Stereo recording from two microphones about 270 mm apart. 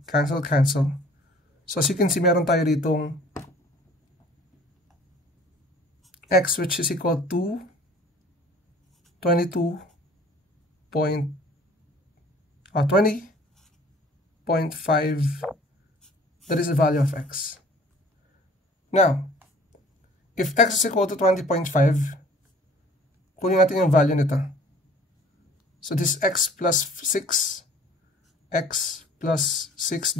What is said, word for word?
Cancel, cancel. So as you can see, meron tayo ditong x which is equal to twenty-two point uh, twenty point five. That is the value of x. Now, if x is equal to twenty point five, kunin natin yung value nito. So this x plus six, x plus six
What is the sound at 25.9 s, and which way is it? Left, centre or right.
Speech, left.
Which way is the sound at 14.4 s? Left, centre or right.
Left.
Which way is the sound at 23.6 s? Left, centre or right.
Left.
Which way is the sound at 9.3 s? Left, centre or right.
Left.